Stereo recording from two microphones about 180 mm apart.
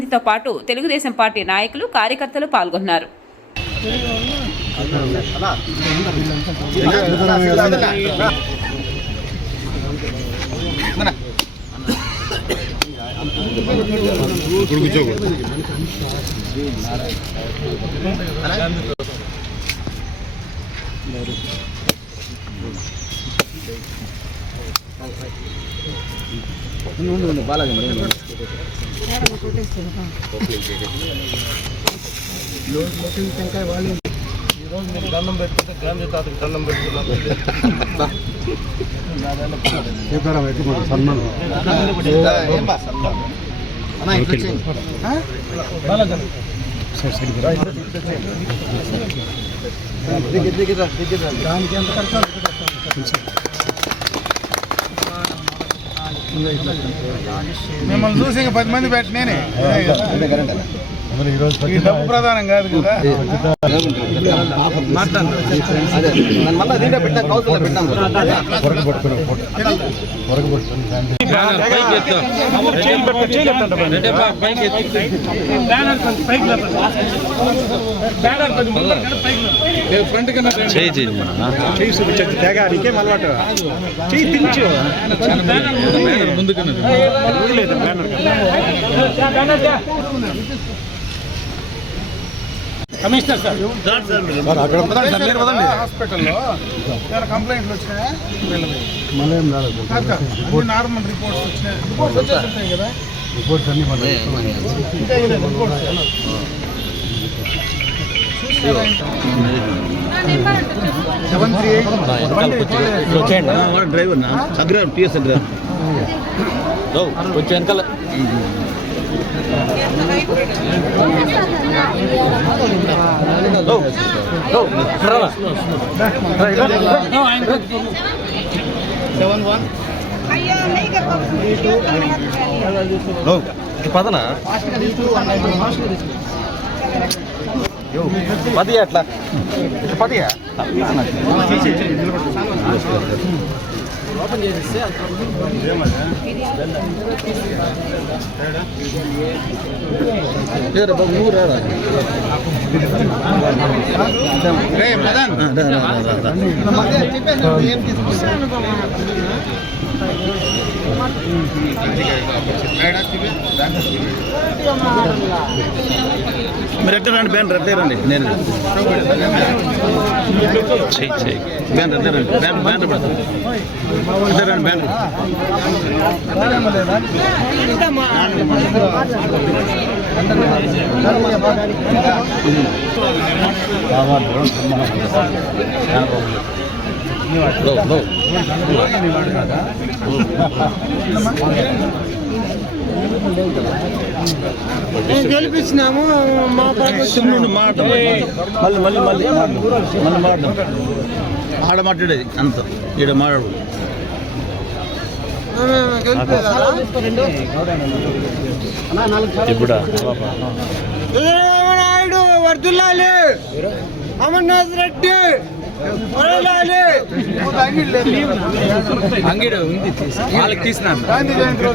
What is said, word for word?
తో పాటు తెలుగుదేశం పార్టీ నాయకులు కార్యకర్తలు పాల్గొన్నారు. ఈరోజు మీరు దండం పెట్టుకుంటే గాంధీ తాతకి దండం పెట్టుకున్నాం. దానికి ఎంత మిమ్మల్ని చూసి ఇంకా పది మంది పెట్టినే ఈ డబ్బు ప్రధానం కాదు కదా. కమిషనర్ సార్ హాస్పిటల్లో కంప్లైంట్లు వచ్చినాయి, నార్మల్ రిపోర్ట్స్ వచ్చినాయి. రిపోర్ట్స్ వచ్చేస్తుంటాయి కదా, రిపోర్ట్స్ అన్ని డ్రైవర్ అగ్రహం టీఎస్ అగ్రహం కొంచెం వెనకాల పదనా పదియా అట్లా పదియా ఓపెన్ చేసేస్తే మీరు ఎక్కడ రండి, బ్యాన్ రద్దే రండి, నేను చెయ్యి చెయ్యి బ్యాన్ రద్దే రండి, బ్యాన్ బ్యాన్ పడుతుంది రండి బ్యాన్ గెలిపించినాము మా మాట మళ్ళీ మళ్ళీ మళ్ళీ మళ్ళీ మాట ఆడ మాట్లాడేది అంత ఈడ మాట్లాడు ఇప్పుడు నాయుడు వర్ధిల్లాలి, అమర్నాథ్ రెడ్డి అంగిడు వాళ్ళకి తీసినాను.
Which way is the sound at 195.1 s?
40° right (ahead or behind).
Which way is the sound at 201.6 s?
55° right (ahead or behind).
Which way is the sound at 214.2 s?
45° right (ahead or behind).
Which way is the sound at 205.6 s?
20° right (ahead or behind).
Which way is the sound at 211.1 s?
35° right (ahead or behind).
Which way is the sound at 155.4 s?
50° right (ahead or behind).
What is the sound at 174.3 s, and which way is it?
Speech, 65° right (ahead or behind).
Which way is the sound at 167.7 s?
70° right (ahead or behind).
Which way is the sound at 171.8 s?
60° right (ahead or behind).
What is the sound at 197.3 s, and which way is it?
Speech, 60° right (ahead or behind).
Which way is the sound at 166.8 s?
45° right (ahead or behind).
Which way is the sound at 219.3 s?
65° left (ahead or behind).